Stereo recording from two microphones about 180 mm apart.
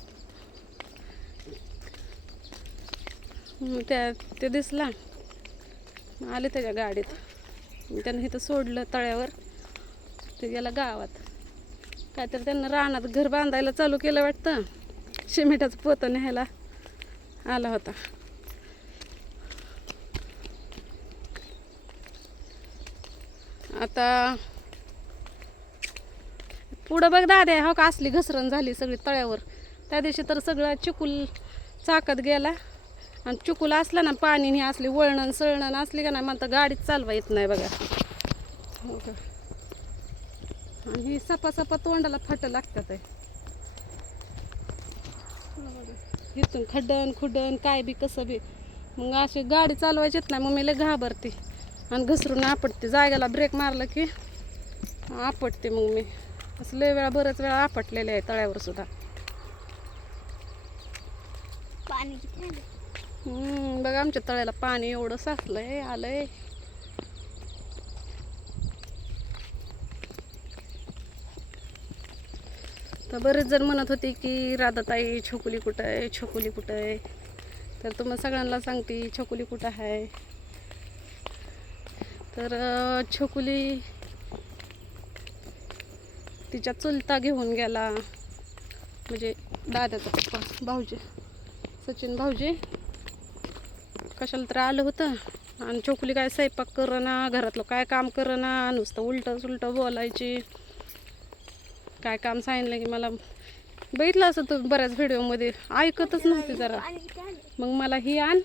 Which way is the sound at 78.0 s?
10° left (ahead or behind).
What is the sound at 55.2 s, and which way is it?
Speech, 15° left (ahead or behind).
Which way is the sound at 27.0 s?
Centre (ahead or behind).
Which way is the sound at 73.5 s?
15° left (ahead or behind).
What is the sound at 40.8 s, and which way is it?
Speech, 60° left (ahead or behind).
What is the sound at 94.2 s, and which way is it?
Speech, 10° left (ahead or behind).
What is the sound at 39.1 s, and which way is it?
Speech, 60° left (ahead or behind).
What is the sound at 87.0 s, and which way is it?
Speech, 10° left (ahead or behind).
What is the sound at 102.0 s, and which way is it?
Speech, 5° left (ahead or behind).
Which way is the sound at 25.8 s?
10° right (ahead or behind).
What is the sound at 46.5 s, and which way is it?
Speech, 45° left (ahead or behind).